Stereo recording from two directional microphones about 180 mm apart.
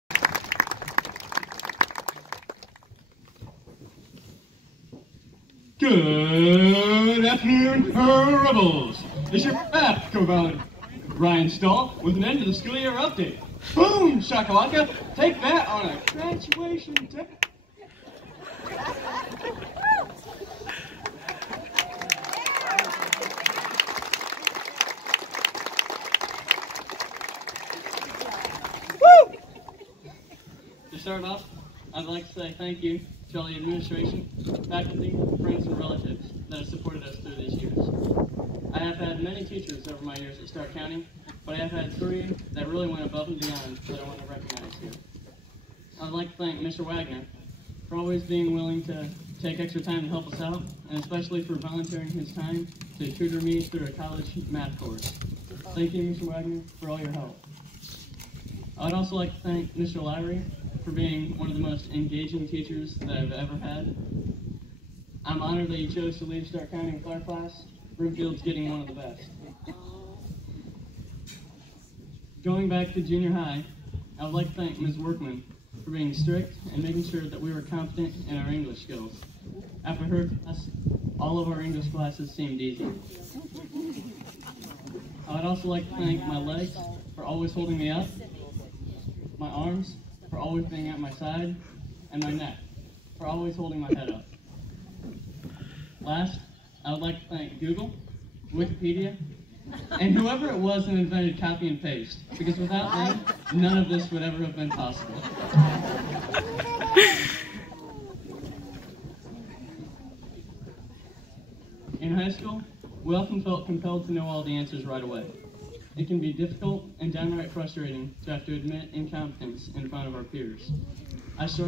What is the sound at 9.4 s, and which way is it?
Speech, 5° right (ahead or behind).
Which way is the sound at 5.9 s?
5° right (ahead or behind).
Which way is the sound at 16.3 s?
30° right (ahead or behind).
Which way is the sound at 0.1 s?
60° right (ahead or behind).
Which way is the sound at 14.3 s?
5° right (ahead or behind).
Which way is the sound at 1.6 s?
10° left (ahead or behind).